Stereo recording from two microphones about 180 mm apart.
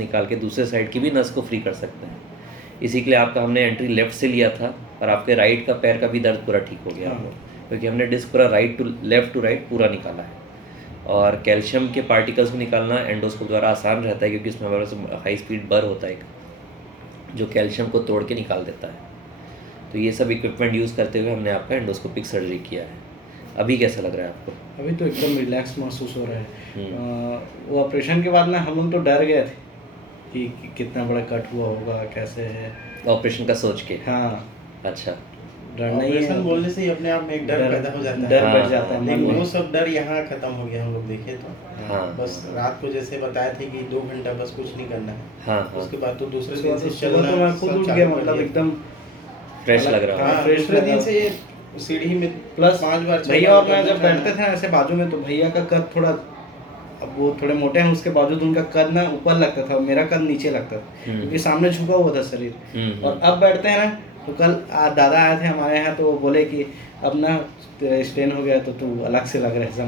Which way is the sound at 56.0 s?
60° left (ahead or behind).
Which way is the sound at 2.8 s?
50° right (ahead or behind).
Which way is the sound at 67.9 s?
60° left (ahead or behind).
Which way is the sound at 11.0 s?
50° right (ahead or behind).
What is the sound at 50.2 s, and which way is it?
A man's voice, 55° left (ahead or behind).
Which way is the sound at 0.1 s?
50° right (ahead or behind).